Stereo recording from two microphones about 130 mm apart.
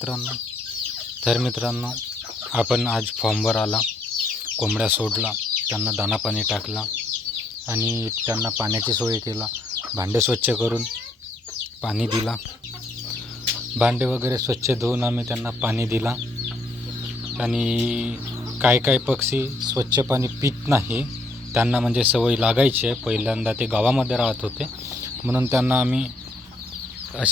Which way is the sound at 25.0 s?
20° right (ahead or behind).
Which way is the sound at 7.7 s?
20° right (ahead or behind).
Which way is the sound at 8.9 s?
30° right (ahead or behind).